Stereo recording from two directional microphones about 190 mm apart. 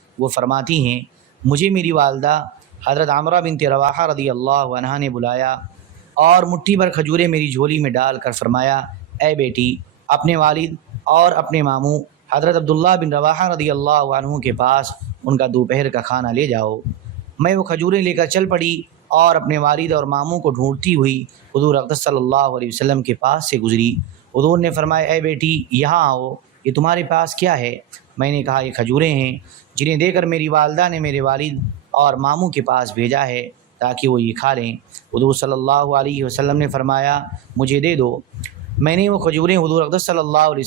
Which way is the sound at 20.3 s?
45° right (ahead or behind).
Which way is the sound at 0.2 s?
45° right (ahead or behind).